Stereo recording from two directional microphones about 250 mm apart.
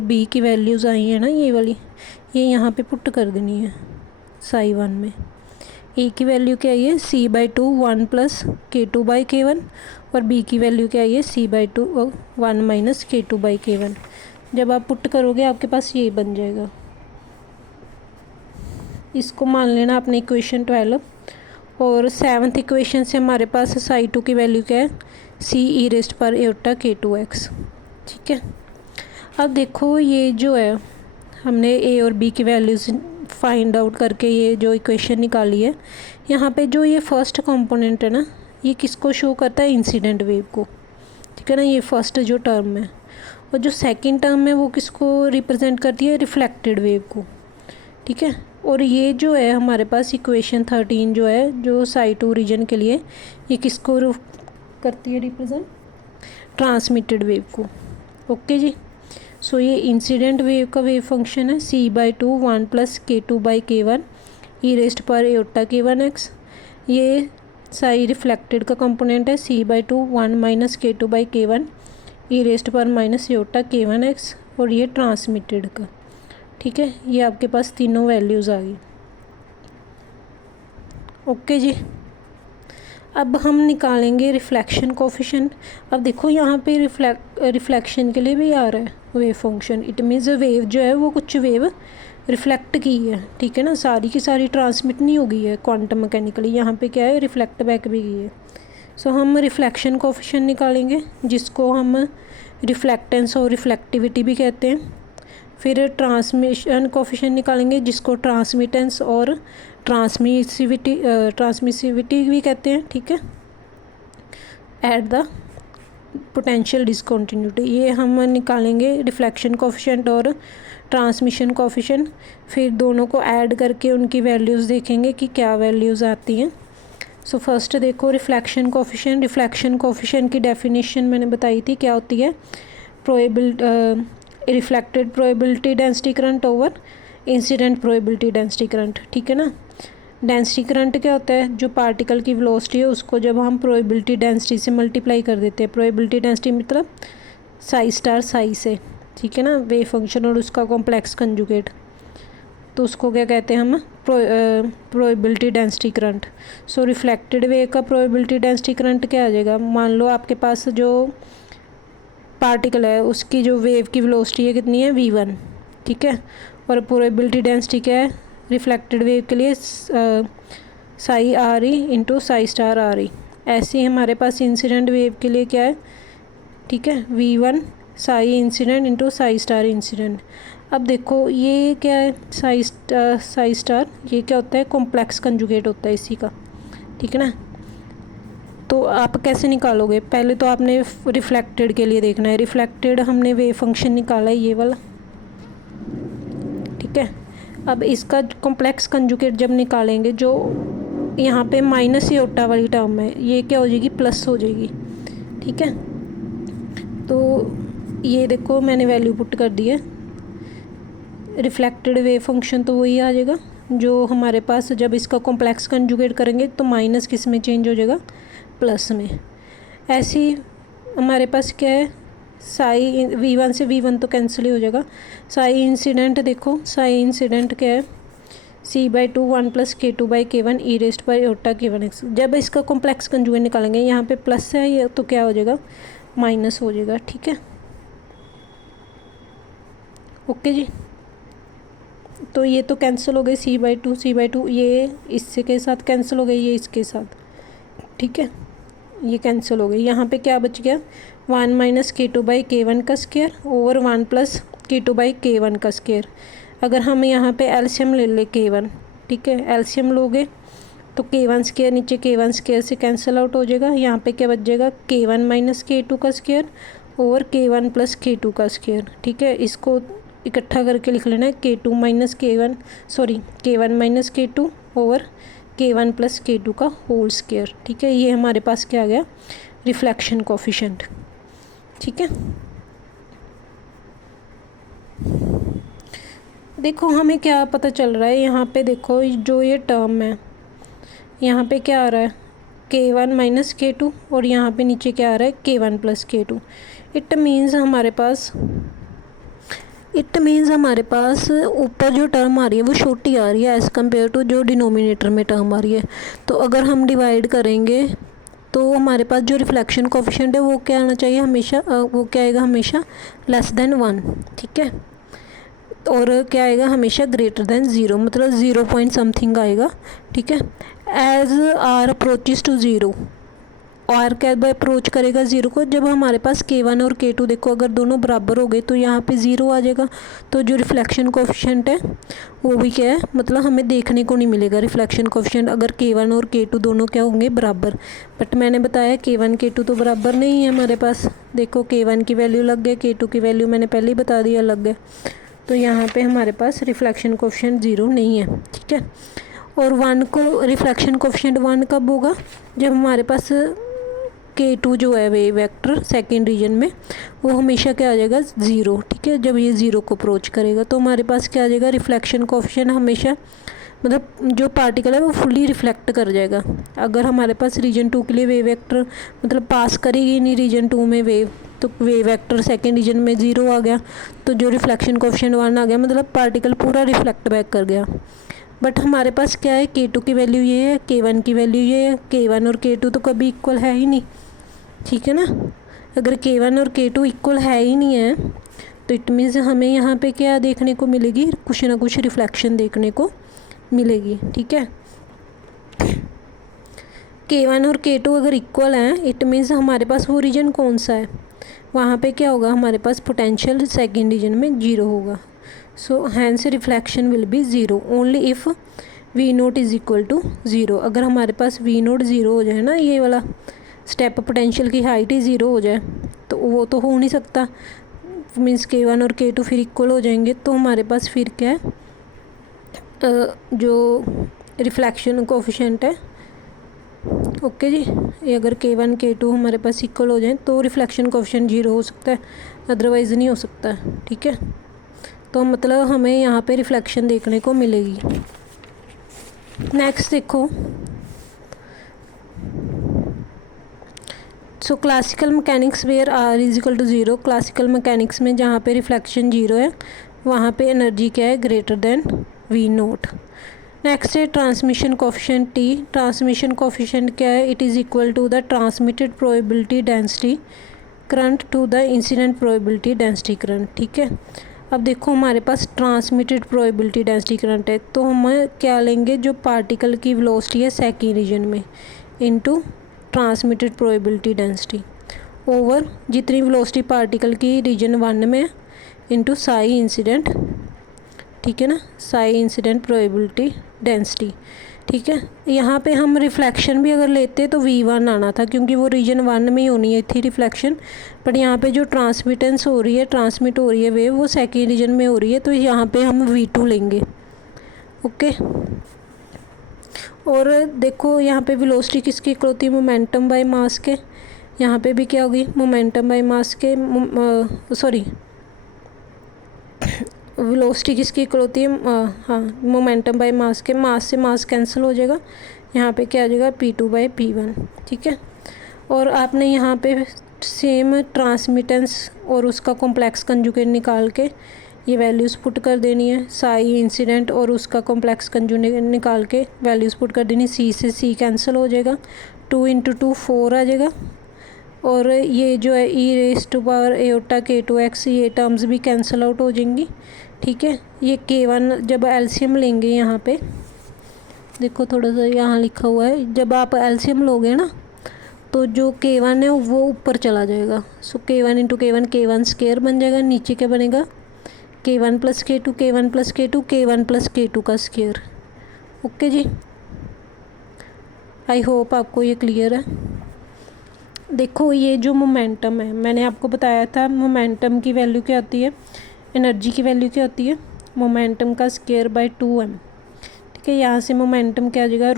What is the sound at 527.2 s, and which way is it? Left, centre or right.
Speech, left.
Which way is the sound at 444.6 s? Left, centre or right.
Left.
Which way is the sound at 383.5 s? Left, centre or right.
Left.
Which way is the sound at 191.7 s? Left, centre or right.
Left.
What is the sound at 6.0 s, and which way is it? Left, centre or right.
A woman's voice, left.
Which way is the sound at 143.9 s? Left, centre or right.
Left.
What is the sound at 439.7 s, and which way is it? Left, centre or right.
A woman's voice, left.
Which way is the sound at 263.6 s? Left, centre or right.
Left.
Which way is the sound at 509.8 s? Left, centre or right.
Left.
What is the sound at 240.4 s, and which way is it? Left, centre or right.
A woman's voice, left.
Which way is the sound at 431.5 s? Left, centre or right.
Left.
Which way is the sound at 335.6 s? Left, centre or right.
Left.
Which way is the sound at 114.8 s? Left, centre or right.
Left.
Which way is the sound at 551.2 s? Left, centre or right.
Left.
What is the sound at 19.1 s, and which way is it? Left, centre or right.
A woman's voice, left.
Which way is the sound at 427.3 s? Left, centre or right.
Left.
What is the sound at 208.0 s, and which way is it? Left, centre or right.
A woman's voice, left.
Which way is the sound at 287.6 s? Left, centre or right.
Left.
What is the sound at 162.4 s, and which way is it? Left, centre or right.
Speech, left.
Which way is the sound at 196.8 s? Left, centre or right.
Left.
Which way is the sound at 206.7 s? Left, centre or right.
Left.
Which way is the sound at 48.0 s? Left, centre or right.
Left.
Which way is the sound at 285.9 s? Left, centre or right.
Left.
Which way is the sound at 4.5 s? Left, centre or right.
Left.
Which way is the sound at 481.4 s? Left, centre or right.
Left.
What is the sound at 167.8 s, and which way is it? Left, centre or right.
Speech, left.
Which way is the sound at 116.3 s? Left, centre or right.
Left.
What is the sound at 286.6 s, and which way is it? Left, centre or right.
A woman's voice, left.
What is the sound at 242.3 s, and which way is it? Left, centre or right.
A woman's voice, left.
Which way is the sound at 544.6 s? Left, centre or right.
Left.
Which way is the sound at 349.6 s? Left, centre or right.
Left.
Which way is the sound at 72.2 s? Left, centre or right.
Left.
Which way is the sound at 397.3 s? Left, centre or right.
Left.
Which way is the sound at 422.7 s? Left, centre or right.
Left.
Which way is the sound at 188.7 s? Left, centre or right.
Left.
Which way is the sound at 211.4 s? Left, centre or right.
Left.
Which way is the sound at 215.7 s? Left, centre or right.
Left.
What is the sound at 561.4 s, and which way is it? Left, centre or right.
Speech, left.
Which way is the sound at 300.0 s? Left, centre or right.
Left.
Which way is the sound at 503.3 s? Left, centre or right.
Left.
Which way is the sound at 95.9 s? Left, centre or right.
Left.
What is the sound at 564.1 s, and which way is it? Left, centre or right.
A woman's voice, left.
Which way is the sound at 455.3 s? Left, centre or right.
Left.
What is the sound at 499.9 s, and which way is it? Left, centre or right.
A woman's voice, left.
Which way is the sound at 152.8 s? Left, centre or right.
Left.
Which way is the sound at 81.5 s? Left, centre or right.
Left.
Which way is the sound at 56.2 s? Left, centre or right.
Left.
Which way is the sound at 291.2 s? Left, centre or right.
Left.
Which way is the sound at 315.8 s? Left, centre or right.
Left.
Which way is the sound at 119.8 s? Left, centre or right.
Left.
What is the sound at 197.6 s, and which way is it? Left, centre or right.
A woman's voice, left.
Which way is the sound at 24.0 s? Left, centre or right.
Left.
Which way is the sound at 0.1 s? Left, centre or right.
Left.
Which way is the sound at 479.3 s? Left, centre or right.
Left.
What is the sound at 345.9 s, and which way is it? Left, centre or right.
A woman's voice, left.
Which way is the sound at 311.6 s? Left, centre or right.
Left.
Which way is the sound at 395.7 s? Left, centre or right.
Left.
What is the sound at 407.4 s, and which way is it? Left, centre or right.
A woman's voice, left.